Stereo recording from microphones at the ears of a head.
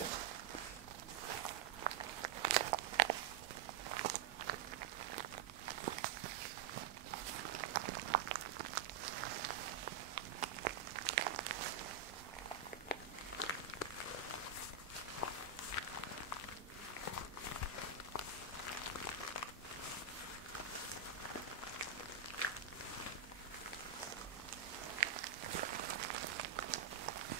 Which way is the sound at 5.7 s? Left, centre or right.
Right.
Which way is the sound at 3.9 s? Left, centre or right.
Right.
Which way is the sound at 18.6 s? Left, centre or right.
Left.